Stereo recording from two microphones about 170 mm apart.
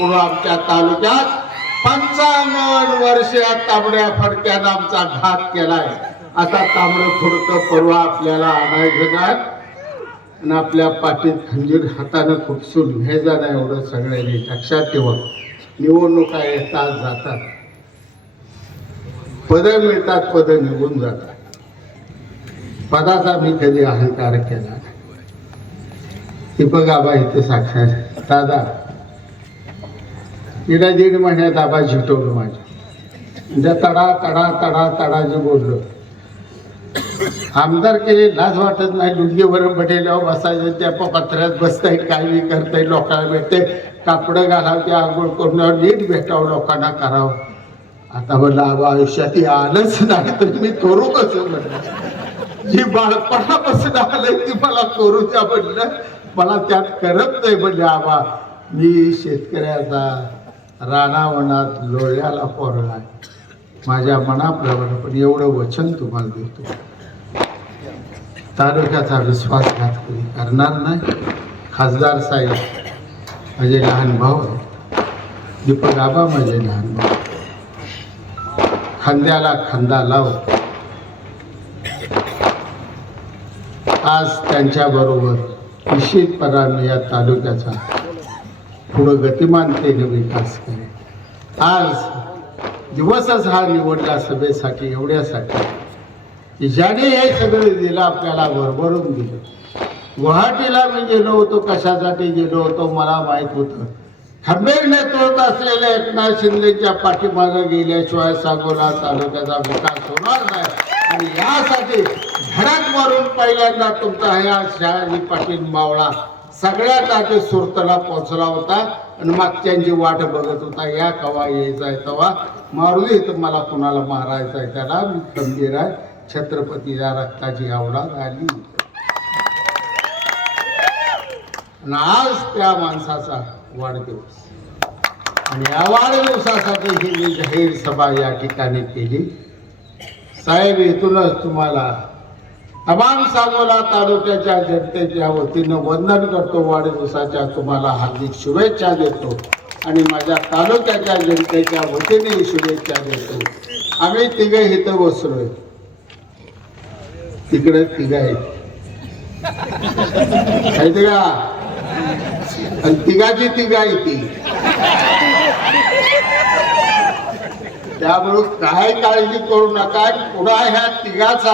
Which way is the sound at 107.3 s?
40° right (ahead or behind).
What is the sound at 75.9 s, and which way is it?
Speech, 40° right (ahead or behind).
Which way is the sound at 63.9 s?
40° right (ahead or behind).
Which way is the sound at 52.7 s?
40° right (ahead or behind).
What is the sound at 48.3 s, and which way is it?
A man's voice, 40° right (ahead or behind).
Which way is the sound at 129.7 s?
35° left (ahead or behind).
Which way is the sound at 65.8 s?
30° right (ahead or behind).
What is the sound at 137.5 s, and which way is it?
A man's voice, 45° right (ahead or behind).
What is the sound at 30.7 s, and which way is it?
A man's voice, 35° right (ahead or behind).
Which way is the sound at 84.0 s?
40° right (ahead or behind).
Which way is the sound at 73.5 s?
40° right (ahead or behind).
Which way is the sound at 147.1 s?
40° right (ahead or behind).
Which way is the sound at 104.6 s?
45° right (ahead or behind).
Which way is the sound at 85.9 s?
40° right (ahead or behind).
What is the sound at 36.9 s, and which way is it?
Cough, 85° left.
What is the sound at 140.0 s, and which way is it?
A man's voice, 40° right (ahead or behind).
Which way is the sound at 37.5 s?
35° right (ahead or behind).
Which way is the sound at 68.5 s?
40° right (ahead or behind).